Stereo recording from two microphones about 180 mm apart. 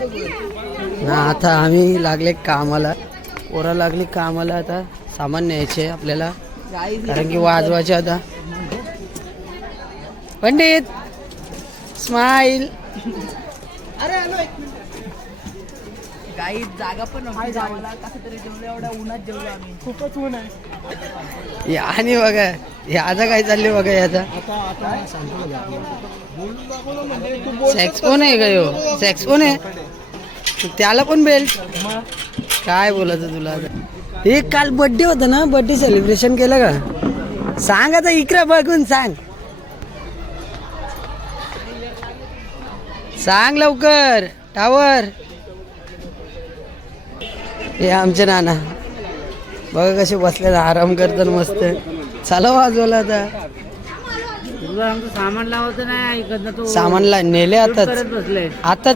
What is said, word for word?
ना आता आम्ही लागले कामाला, पोरं लागली कामाला. आता सामान न्यायचे आपल्याला, कारण की वाजवायचे आता. पंडित स्माइल. अरे काही जागा पण नाही जायला, कसं तरी जेवलं. एवढ्या उन्हात जेवलो आम्ही, खूपच ऊन आहे. आणि बघा याचा काय चालले बघा. याचा सॅक्सफोन आहे का? यो सॅक्सफोन आहे, त्याला पण बेल्ट. काय बोलायचं तुला? हे काल बर्थडे होता ना, बर्थडे सेलिब्रेशन केलं का? सांग आता, इकडे बघून सांग, सांग लवकर. टावर हे आमचे नाना बघा कसे बसले, आराम करतात मस्त. चला वाजवला आता. सामान लावायचं नाही, सामान ला नेले आताच, आताच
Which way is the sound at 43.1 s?
5° left (ahead or behind).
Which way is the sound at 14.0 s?
55° right (ahead or behind).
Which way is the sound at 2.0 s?
10° left (ahead or behind).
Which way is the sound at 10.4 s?
5° left (ahead or behind).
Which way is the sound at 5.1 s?
5° left (ahead or behind).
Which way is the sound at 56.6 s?
Centre (ahead or behind).